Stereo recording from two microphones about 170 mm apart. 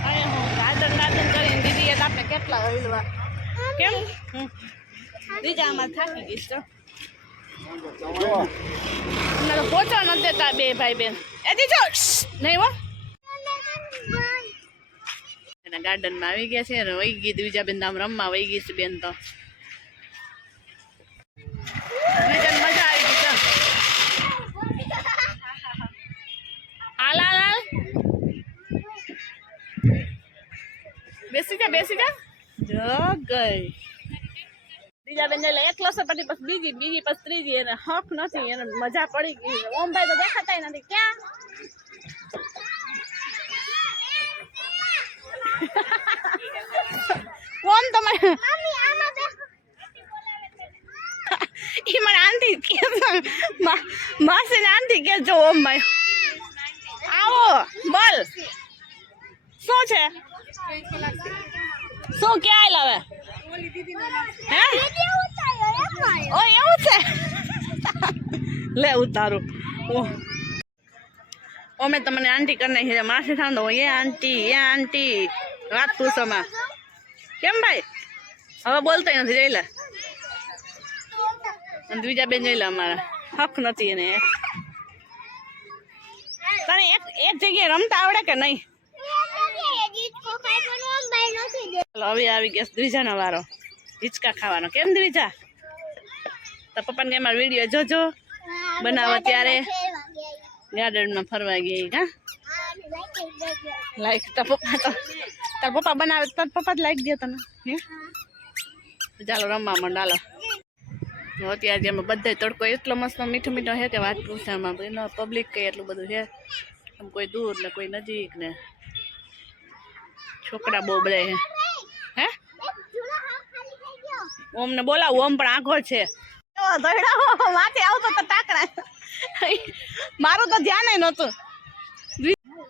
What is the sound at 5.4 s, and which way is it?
A woman's voice, 30° left (ahead or behind).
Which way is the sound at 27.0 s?
5° left (ahead or behind).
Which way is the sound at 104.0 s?
25° right (ahead or behind).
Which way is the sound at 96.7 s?
10° right (ahead or behind).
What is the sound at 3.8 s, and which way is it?
Speech, 10° left (ahead or behind).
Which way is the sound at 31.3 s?
10° left (ahead or behind).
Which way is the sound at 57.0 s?
25° right (ahead or behind).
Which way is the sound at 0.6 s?
15° left (ahead or behind).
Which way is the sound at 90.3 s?
5° right (ahead or behind).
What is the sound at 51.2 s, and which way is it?
Speech, 5° right (ahead or behind).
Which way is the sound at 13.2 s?
10° right (ahead or behind).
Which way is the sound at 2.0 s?
55° left (ahead or behind).